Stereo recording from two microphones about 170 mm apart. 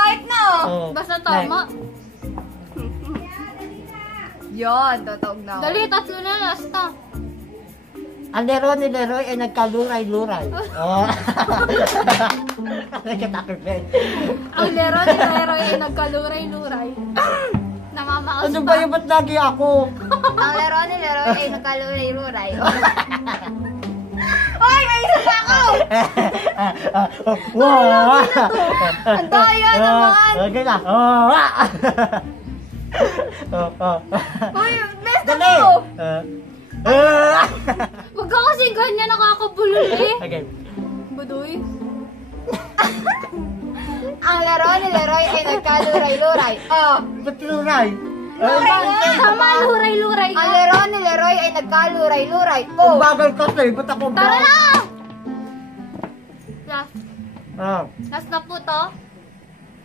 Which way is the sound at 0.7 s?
Centre (ahead or behind).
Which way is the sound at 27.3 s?
15° left (ahead or behind).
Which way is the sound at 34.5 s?
25° right (ahead or behind).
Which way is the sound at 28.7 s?
20° right (ahead or behind).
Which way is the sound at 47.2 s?
5° right (ahead or behind).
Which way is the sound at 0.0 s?
20° right (ahead or behind).